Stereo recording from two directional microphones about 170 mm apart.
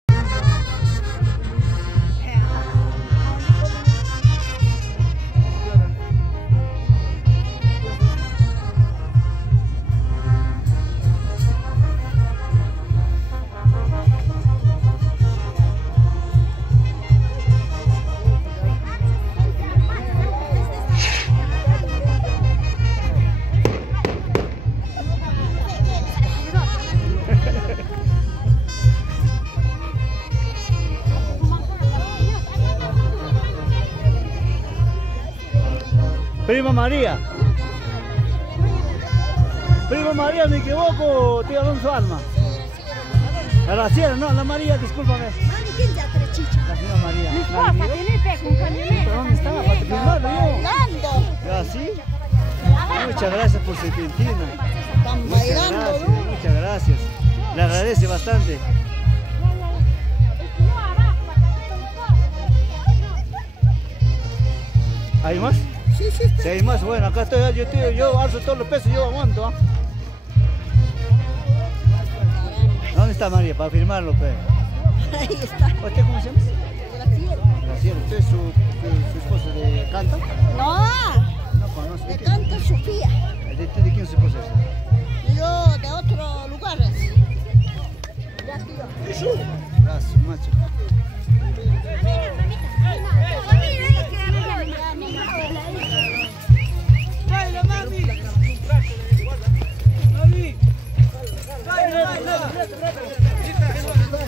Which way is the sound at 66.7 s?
10° right (ahead or behind).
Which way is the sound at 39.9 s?
10° right (ahead or behind).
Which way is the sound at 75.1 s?
35° left (ahead or behind).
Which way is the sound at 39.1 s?
20° left (ahead or behind).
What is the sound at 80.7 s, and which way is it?
Speech, 30° left (ahead or behind).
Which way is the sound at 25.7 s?
35° right (ahead or behind).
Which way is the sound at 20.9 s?
60° right (ahead or behind).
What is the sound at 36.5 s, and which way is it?
Speech, 5° left (ahead or behind).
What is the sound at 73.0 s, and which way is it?
Speech, 5° right (ahead or behind).